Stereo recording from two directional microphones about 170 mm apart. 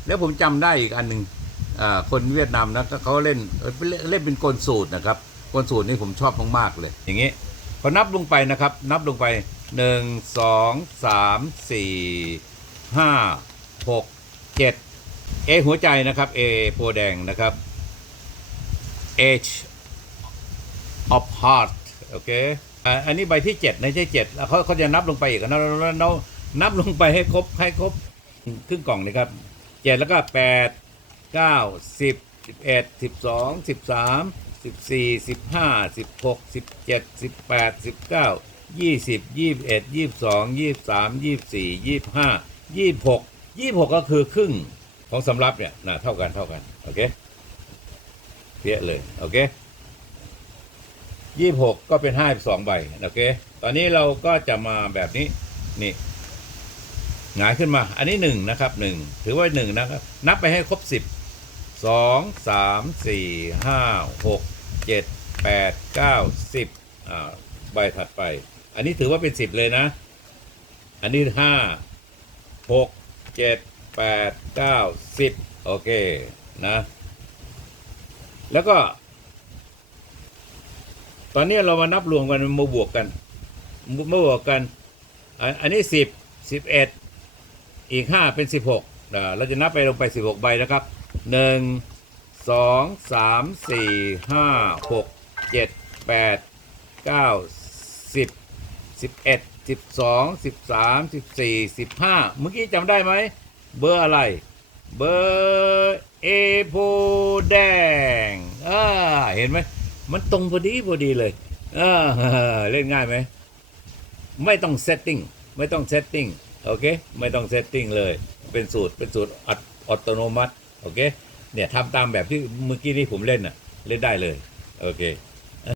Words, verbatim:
แล้วผมจำได้อีกอันหนึ่งคนเวียดนามนะเขาเล่นเล่นเป็นกลสูตรนะครับกลสูตรนี่ผมชอบมากๆเลยอย่างนี้พอนับลงไปนะครับนับลงไปหนึ่งสองสามสี่ห้าหกเจ็ดเอหัวใจนะครับ A โพแดงนะครับ H of heart โอเคอันนี้ใบที่เจ็ดไม่ใช่เจ็ดแล้วเขาเขาจะนับลงไปอีกนะนับนับลงไปให้ครบให้ครบครึ่งกล่องนะครับเจ็ดแล้วก็แปดเก้าสิบสิบเอ็ดสิบสองสิบสามสิบสี่สิบห้าสิบหกสิบเจ็ดสิบแปดสิบเก้ายี่สิบยี่สิบเอ็ดยี่สิบสองยี่สิบสามยี่สิบสี่ยี่สิบห้ายี่สิบหกยี่สิบหกก็คือครึ่งของสำรับเนี่ยนะเท่ากันเท่ากันโอเคเพี้ยเลยโอเคยี่สิบหกก็เป็นห้าสิบสองใบโอเคตอนนี้เราก็จะมาแบบนี้นี่หงายขึ้นมาอันนี้หนึ่งนะครับหนึ่งถือว่าหนึ่งนะครับนับไปให้ครบสิบสองสามสี่ห้าหกเจ็ดแปดเก้าสิบอ่าใบถัดไปอันนี้ถือว่าเป็นสิบเลยนะอันนี้ห้าหกเจ็ดแปดเก้าสิบโอเคนะแล้วก็ตอนนี้เรามานับรวมกันมาบวกกันมาบวกกันอันนี้สิบสิบเอ็ดอีกห้าเป็นสิบหกเราจะนับไปลงไปสิบหกใบนะครับหนึ่งสองสามสี่ห้าหกเจ็ดแปดเก้าสิบสิบเอ็ดสิบสองสิบสามสิบสี่สิบห้าเมื่อกี้จำได้ไหมเบอร์อะไรเบอร์เอโพแดงอ่าเห็นไหมมันตรงพอดีพอดีเลยอ่าเล่นง่ายไหมไม่ต้องเซตติ้งไม่ต้องเซตติ้งโอเคไม่ต้องเซตติ้งเลยเป็นสูตรเป็นสูตรอัตโนมัติโอเคเนี่ยทำตามแบบที่เมื่อกี้นี้ผมเล่นน่ะเล่นได้เลยโอเค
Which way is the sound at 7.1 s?
45° left (ahead or behind).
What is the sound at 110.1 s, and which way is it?
Speech, 45° left (ahead or behind).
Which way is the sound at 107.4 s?
50° left (ahead or behind).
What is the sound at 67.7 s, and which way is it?
Speech, 45° left (ahead or behind).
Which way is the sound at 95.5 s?
45° left (ahead or behind).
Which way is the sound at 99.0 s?
50° left (ahead or behind).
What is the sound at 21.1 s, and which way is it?
Speech, 50° left (ahead or behind).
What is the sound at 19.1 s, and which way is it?
A man's voice, 45° left (ahead or behind).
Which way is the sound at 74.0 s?
50° left (ahead or behind).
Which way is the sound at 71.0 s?
50° left (ahead or behind).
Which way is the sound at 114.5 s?
45° left (ahead or behind).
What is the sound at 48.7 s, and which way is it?
Speech, 45° left (ahead or behind).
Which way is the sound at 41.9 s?
45° left (ahead or behind).